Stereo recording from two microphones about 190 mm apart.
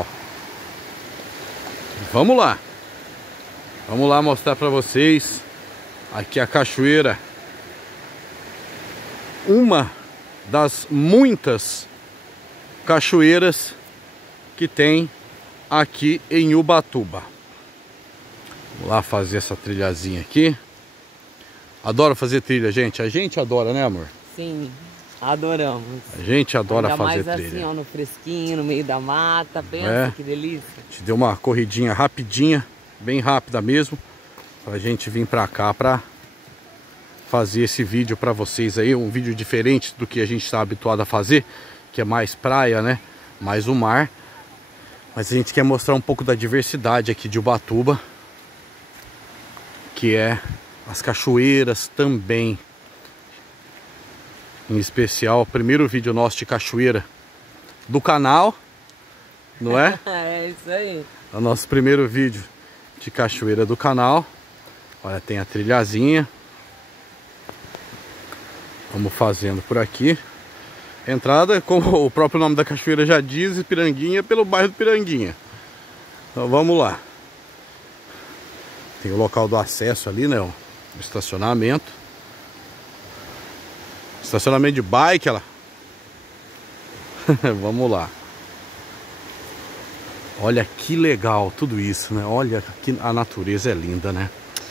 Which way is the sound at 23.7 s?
15° right (ahead or behind).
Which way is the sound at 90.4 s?
10° left (ahead or behind).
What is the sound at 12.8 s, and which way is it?
Speech, 5° left (ahead or behind).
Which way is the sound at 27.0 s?
30° right (ahead or behind).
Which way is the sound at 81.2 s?
5° right (ahead or behind).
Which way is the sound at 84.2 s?
Centre (ahead or behind).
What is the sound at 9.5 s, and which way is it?
Speech, 10° left (ahead or behind).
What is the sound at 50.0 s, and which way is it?
Speech, 5° left (ahead or behind).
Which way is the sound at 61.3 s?
10° left (ahead or behind).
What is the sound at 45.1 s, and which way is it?
Speech, 15° left (ahead or behind).